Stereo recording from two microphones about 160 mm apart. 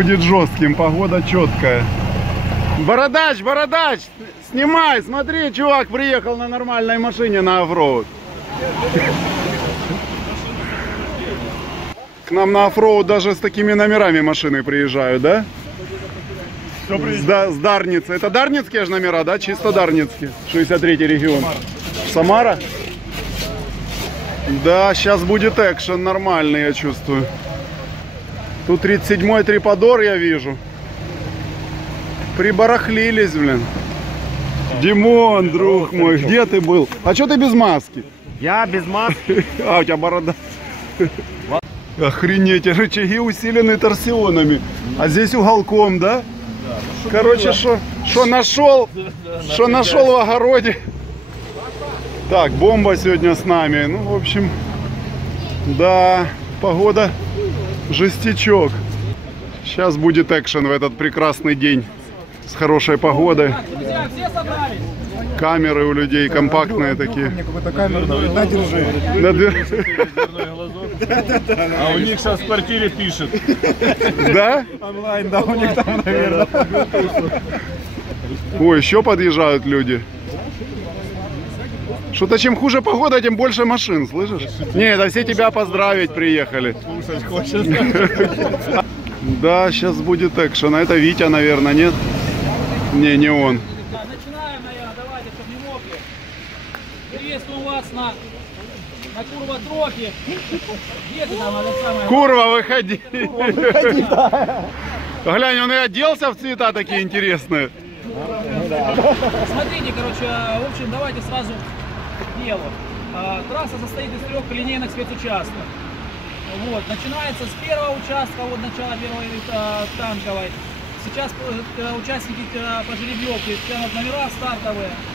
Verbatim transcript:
Будет жестким, погода четкая. Бородач, бородач, снимай, смотри, чувак приехал на нормальной машине на оффроуд. К нам на оффроуд даже с такими номерами машины приезжают, да? С, да, с Дарницы. Это дарницкие же номера, да? Чисто дарницкие. шестьдесят третий регион. Самара? Да, сейчас будет экшен нормальный, я чувствую. Тут тридцать седьмой Триподор я вижу. Прибарахлились, блин. Димон, друг мой, где ты был? А что ты без маски? Я без маски. А, у тебя борода. Охренеть, рычаги усилены торсионами. А здесь уголком, да? Короче, что нашел, что нашел в огороде. Так, бомба сегодня с нами. Ну, в общем, да, погода жестячок. Сейчас будет экшен в этот прекрасный день с хорошей погодой. Камеры у людей компактные такие. На, держи. На, держи. А у них сейчас в квартире пишет. Да? Онлайн, да, у них там, наверное. Ой, еще подъезжают люди. Что-то чем хуже погода, тем больше машин, слышишь? Не, да все тебя поздравить приехали. Кушать хочешь? Да, сейчас будет экшен. А это Витя, наверное, нет? Не, не он. Начинаем, наверное, давайте, чтобы не мокли. Приветствую вас на, на Курва-Трохе. Где ты там, это самое? Курва, выходи. Курва, выходи, да. Глянь, он и оделся в цвета такие интересные. Смотрите, короче, в общем, давайте сразу к делу. Трасса состоит из трех линейных спецучастков. Вот, начинается с первого участка, вот начала первой э, танковой. Сейчас э, участники э, по жеребьевке тянут номера стартовые.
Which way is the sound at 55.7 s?
5° left (ahead or behind).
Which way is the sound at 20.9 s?
5° right (ahead or behind).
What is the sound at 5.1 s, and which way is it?
Speech, 15° right (ahead or behind).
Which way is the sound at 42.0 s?
5° left (ahead or behind).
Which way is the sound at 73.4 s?
65° left (ahead or behind).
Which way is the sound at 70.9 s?
75° left (ahead or behind).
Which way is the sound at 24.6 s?
5° left (ahead or behind).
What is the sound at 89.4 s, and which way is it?
Speech, 5° left (ahead or behind).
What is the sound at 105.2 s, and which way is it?
Speech, 5° left (ahead or behind).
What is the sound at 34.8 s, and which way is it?
A man's voice, 5° right (ahead or behind).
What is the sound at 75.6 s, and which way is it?
Speech, 10° left (ahead or behind).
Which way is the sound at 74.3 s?
10° left (ahead or behind).